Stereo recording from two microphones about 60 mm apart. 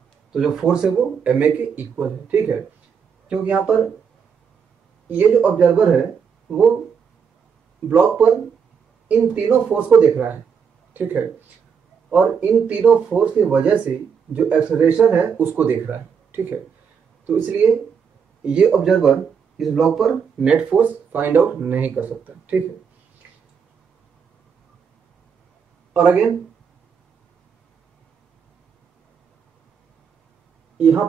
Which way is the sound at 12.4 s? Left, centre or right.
Right.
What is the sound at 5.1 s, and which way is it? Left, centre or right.
Speech, right.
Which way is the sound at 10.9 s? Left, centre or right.
Right.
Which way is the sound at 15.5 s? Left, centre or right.
Right.